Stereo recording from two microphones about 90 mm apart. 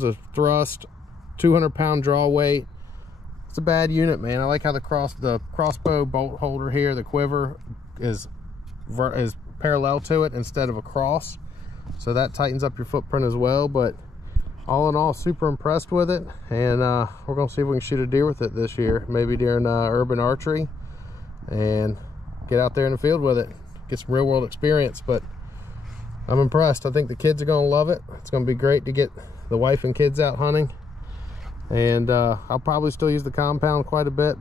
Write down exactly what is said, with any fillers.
The thrust, two hundred pound draw weight. It's a bad unit, man. I like how the cross the crossbow bolt holder here, the quiver is is parallel to it instead of a cross, so that tightens up your footprint as well. But all in all, super impressed with it, and uh, we're gonna see if we can shoot a deer with it this year, maybe during uh, urban archery, and get out there in the field with it, get some real world experience. But I'm impressed. I think the kids are gonna love it. It's gonna be great to get the wife and kids out hunting, and uh, I'll probably still use the compound quite a bit.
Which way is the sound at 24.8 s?
35° right (ahead or behind).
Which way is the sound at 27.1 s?
35° left (ahead or behind).